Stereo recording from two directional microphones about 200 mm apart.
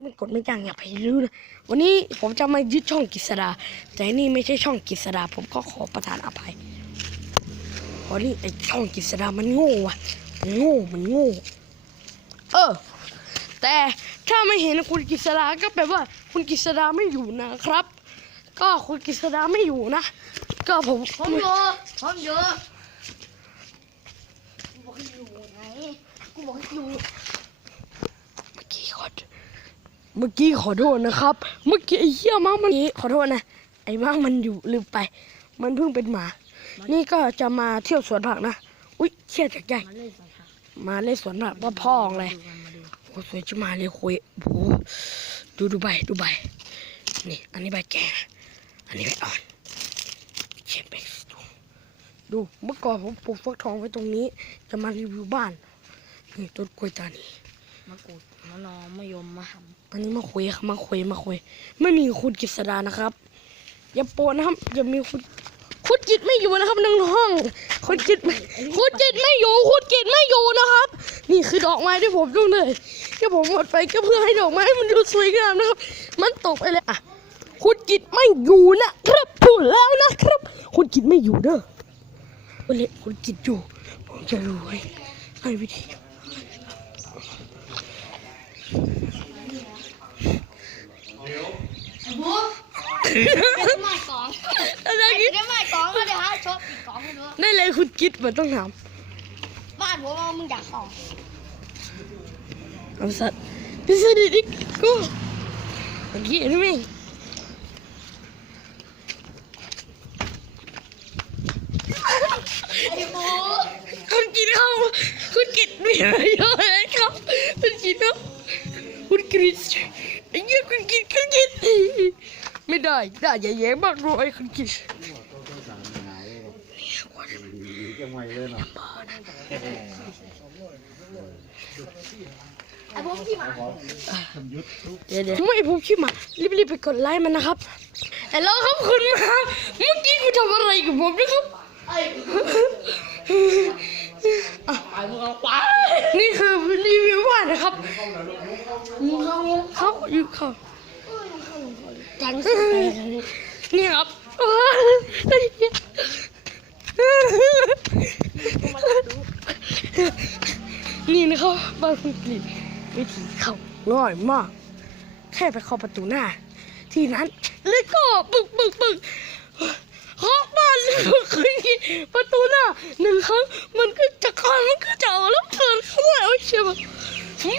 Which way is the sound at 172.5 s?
10° right (ahead or behind).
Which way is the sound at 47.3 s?
25° right (ahead or behind).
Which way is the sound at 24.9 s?
50° right (ahead or behind).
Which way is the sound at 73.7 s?
45° right (ahead or behind).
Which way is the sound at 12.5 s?
30° right (ahead or behind).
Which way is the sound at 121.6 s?
15° right (ahead or behind).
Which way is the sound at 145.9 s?
15° right (ahead or behind).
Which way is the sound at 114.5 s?
25° right (ahead or behind).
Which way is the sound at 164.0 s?
5° right (ahead or behind).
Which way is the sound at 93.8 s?
25° left (ahead or behind).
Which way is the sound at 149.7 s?
15° right (ahead or behind).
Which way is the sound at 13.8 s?
30° right (ahead or behind).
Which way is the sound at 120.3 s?
25° right (ahead or behind).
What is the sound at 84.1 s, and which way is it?
Speech, 5° left (ahead or behind).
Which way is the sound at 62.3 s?
20° right (ahead or behind).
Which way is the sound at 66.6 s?
10° right (ahead or behind).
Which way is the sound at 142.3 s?
10° right (ahead or behind).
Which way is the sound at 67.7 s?
35° right (ahead or behind).